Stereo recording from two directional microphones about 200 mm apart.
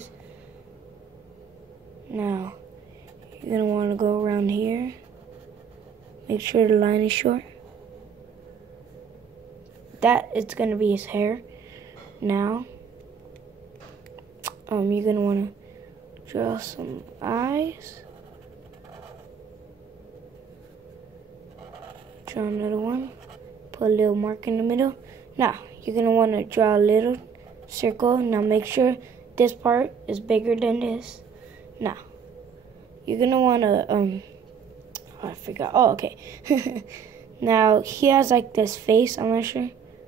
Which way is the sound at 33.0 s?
20° right (ahead or behind).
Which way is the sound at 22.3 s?
15° right (ahead or behind).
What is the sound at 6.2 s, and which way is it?
Speech, 20° right (ahead or behind).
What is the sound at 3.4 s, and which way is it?
Speech, 20° right (ahead or behind).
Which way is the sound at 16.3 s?
15° right (ahead or behind).